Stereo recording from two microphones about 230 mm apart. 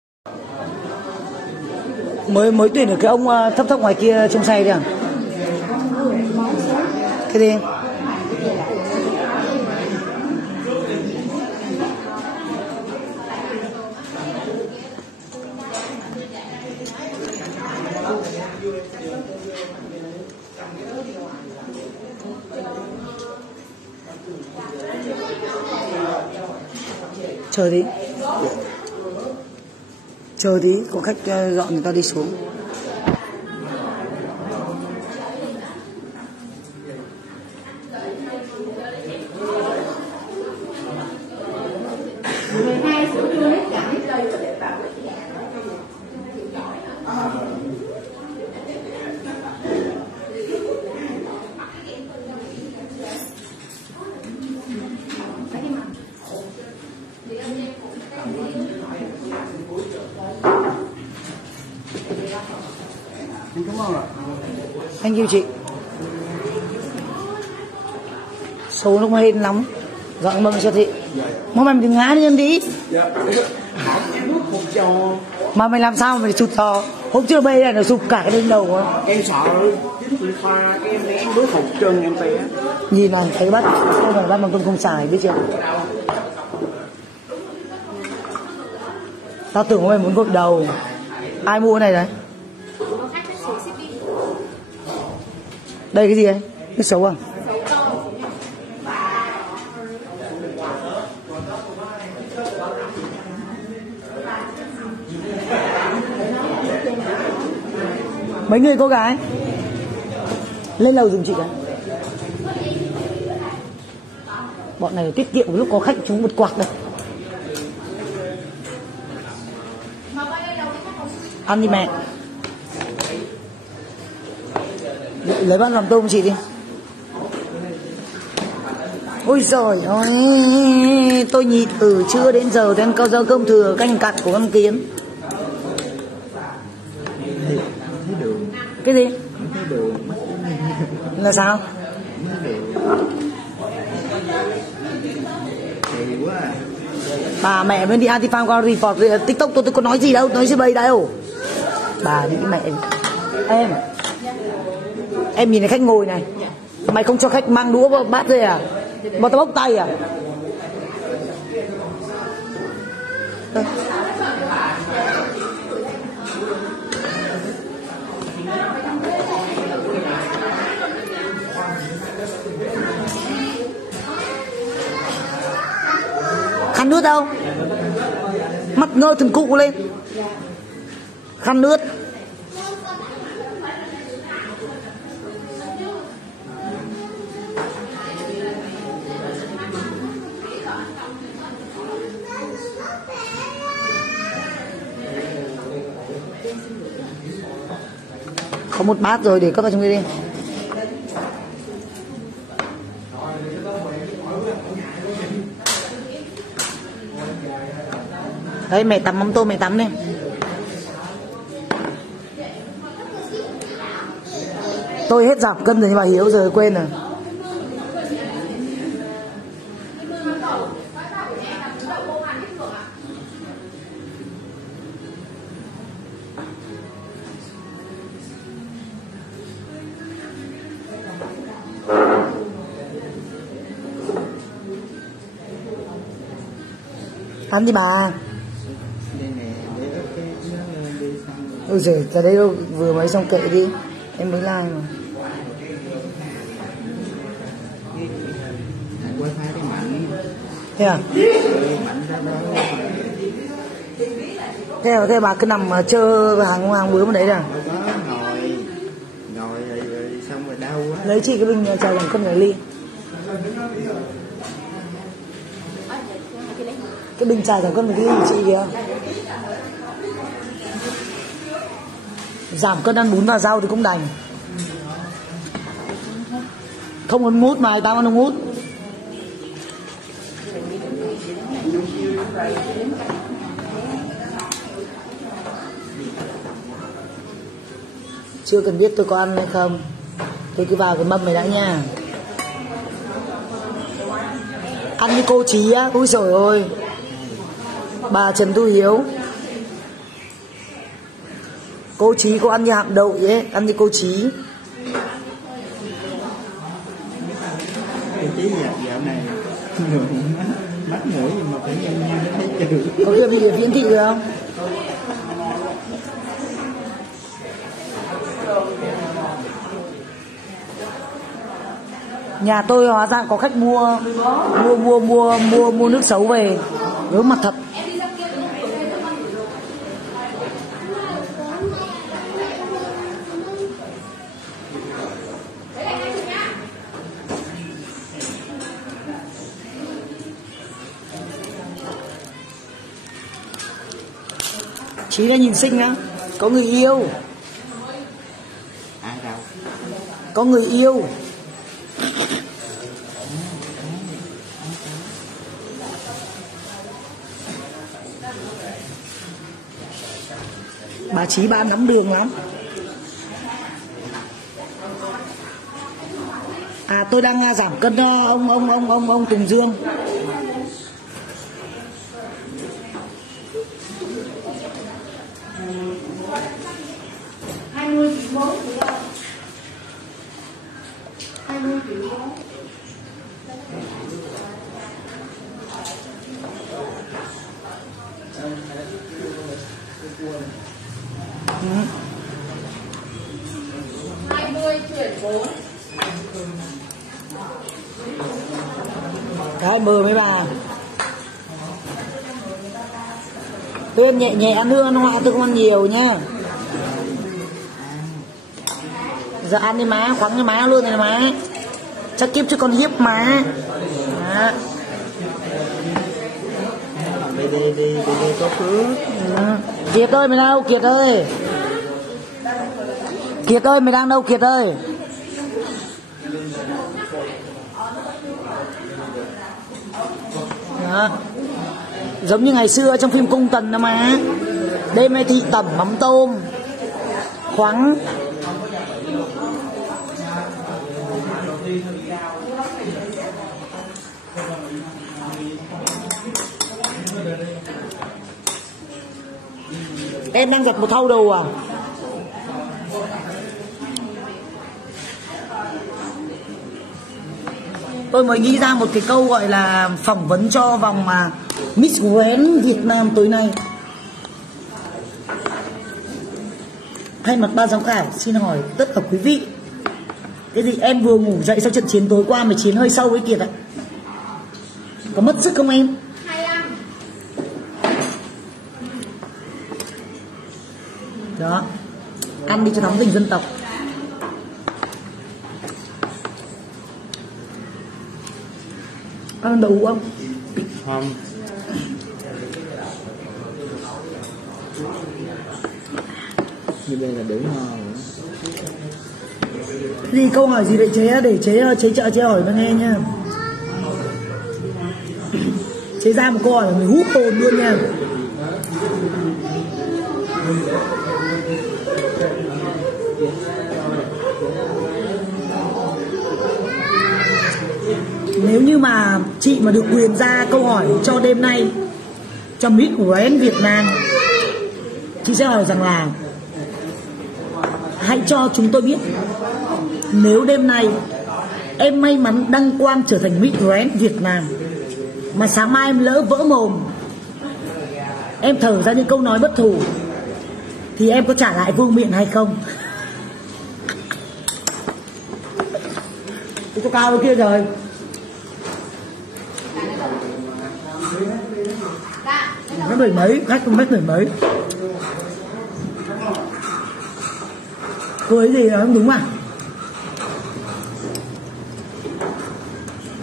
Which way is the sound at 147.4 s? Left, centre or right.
Centre.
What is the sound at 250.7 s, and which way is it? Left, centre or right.
A man's voice, centre.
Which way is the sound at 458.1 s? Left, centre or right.
Centre.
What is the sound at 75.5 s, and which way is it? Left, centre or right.
Speech, centre.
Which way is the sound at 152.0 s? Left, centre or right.
Centre.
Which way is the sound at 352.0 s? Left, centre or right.
Right.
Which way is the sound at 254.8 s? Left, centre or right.
Centre.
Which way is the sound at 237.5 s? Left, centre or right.
Centre.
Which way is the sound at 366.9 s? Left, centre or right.
Right.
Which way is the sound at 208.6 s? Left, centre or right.
Centre.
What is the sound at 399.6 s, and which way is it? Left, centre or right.
A man's voice, right.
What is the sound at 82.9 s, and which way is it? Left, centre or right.
A man's voice, centre.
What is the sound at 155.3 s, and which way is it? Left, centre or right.
A man's voice, centre.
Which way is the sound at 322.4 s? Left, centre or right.
Centre.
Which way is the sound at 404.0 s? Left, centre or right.
Right.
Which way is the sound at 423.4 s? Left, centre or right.
Centre.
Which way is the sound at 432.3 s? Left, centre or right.
Centre.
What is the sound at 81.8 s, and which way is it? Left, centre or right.
A woman's voice, centre.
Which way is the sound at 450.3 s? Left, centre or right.
Right.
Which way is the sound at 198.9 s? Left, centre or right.
Centre.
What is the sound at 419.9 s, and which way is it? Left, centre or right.
A man's voice, right.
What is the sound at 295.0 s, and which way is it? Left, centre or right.
A man's voice, centre.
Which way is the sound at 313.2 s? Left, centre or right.
Centre.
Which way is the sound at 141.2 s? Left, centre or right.
Centre.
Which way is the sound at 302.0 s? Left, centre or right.
Centre.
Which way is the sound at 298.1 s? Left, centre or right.
Centre.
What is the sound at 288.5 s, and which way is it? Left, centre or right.
A man's voice, centre.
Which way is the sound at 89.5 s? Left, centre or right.
Centre.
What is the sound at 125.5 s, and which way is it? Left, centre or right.
A man's voice, centre.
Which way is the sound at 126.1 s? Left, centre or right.
Centre.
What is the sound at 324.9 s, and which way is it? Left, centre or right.
A woman's voice, centre.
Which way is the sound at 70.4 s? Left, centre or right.
Centre.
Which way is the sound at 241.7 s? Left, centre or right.
Centre.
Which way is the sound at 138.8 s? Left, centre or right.
Centre.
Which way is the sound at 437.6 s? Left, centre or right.
Centre.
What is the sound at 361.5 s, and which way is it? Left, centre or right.
A man's voice, right.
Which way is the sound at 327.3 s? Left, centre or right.
Centre.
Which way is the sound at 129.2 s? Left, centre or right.
Centre.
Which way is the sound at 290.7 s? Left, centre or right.
Right.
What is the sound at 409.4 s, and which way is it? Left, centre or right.
A man's voice, centre.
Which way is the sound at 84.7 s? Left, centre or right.
Centre.